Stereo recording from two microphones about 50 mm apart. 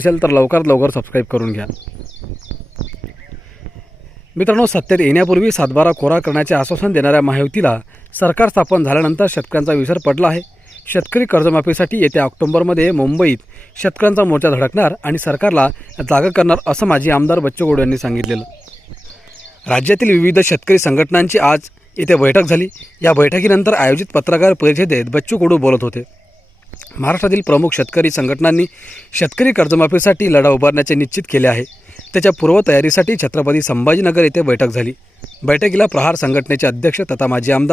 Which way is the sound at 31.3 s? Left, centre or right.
Left.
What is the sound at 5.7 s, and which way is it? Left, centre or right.
Speech, left.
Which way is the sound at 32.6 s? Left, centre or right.
Left.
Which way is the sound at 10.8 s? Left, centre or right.
Left.